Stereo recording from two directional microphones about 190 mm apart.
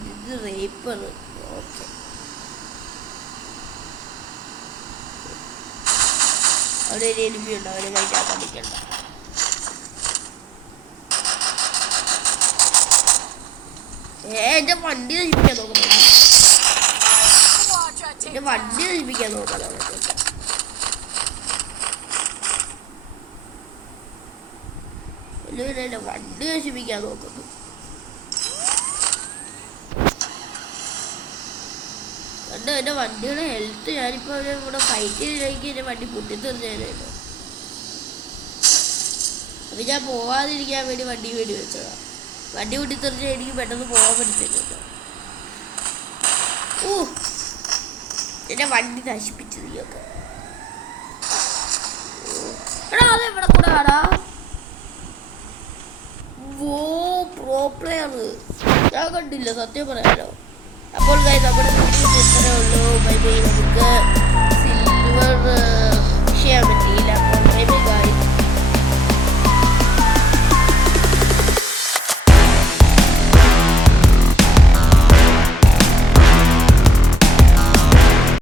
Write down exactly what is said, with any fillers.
ഇത് റേപ്പാണ്. ഓക്കെ, അവിടെ ഒരു എനിമി ഉണ്ട്, അവനെ കഴിച്ചാക്കാൻ നിൽക്കണ്ട. ഏ എൻ്റെ വണ്ടി നശിപ്പിക്കാൻ നോക്കണം, എൻ്റെ വണ്ടി നശിപ്പിക്കാൻ നോക്കണം. എൻ്റെ വണ്ടി നശിപ്പിക്കാൻ നോക്കുന്നു. കണ്ടോ എൻ്റെ വണ്ടിയുടെ ഹെൽത്ത്, ഞാനിപ്പോൾ അവരെ ഇവിടെ ഫൈറ്റ് ചെയ്തിലേക്ക് എൻ്റെ വണ്ടി പൊട്ടിത്തെറിഞ്ഞായിരുന്നു. അപ്പം ഞാൻ പോവാതിരിക്കാൻ വേണ്ടി വണ്ടി വേണ്ടി വെച്ചതാണ്. വണ്ടി പൊട്ടിത്തെറിഞ്ഞാൽ എനിക്ക് പെട്ടെന്ന് പോകാൻ പറ്റത്തില്ല. ഓ എൻ്റെ വണ്ടി നശിപ്പിച്ചു നീയൊക്കെ. എടാ അത് എവിടെ കൂടെ ആടാ? ഓ പ്രോ പ്ലെയർ ഞാൻ കണ്ടില്ല സത്യം പറയാനോ. അപ്പോൾ നമ്മുടെ ഇത്രേ ഉള്ളൂ. Bye bye. നമുക്ക് സിൽവർ ചെയ്യാൻ പറ്റിയില്ല. അപ്പോൾ ബൈ ബൈ ഗായ്സ്.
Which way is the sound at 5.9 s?
45° right (ahead or behind).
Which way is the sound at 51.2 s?
45° right (ahead or behind).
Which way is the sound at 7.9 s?
45° right (ahead or behind).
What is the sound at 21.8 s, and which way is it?
Mechanisms, 55° right (ahead or behind).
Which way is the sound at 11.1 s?
45° right (ahead or behind).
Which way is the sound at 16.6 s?
45° right (ahead or behind).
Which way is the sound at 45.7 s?
45° right (ahead or behind).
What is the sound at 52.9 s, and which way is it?
Speech, 10° left (ahead or behind).